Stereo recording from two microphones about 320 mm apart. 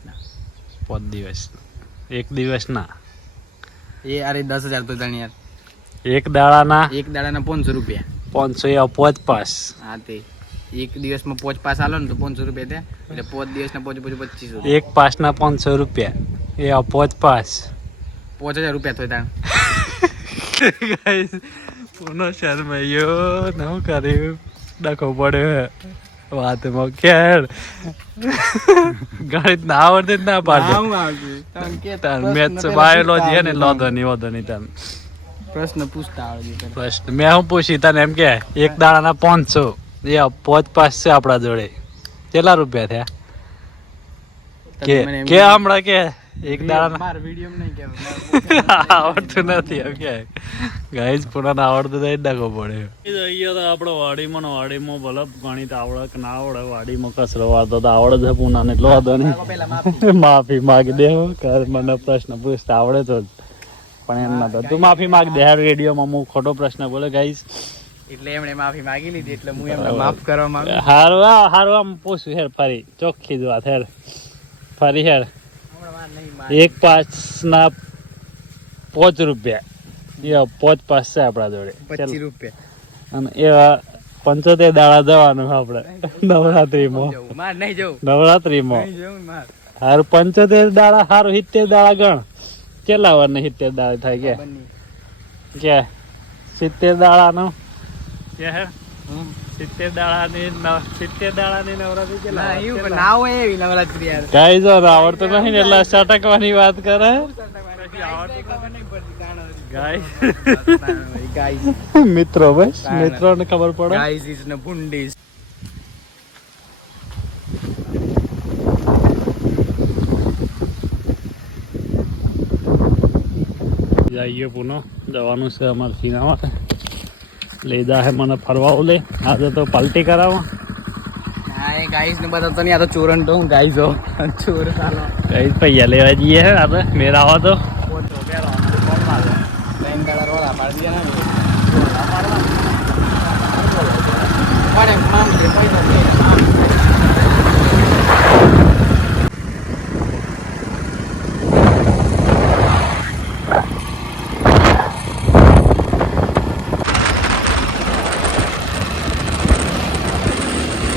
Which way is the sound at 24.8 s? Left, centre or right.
Centre.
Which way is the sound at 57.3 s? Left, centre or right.
Centre.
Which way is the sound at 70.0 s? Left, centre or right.
Centre.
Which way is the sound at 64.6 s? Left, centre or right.
Right.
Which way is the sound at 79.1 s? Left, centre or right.
Centre.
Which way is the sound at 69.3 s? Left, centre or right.
Centre.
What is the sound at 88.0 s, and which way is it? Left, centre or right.
A man's voice, centre.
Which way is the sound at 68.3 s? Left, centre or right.
Centre.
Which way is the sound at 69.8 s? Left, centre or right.
Centre.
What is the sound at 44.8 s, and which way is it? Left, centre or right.
Speech, centre.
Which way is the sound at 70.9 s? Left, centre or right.
Centre.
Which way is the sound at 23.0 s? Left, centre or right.
Centre.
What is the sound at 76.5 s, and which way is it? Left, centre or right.
A man's voice, centre.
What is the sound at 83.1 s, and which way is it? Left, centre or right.
A man's voice, centre.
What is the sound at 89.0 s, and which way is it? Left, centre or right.
Speech, centre.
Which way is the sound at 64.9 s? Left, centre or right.
Centre.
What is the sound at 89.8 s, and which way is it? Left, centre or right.
A man's voice, centre.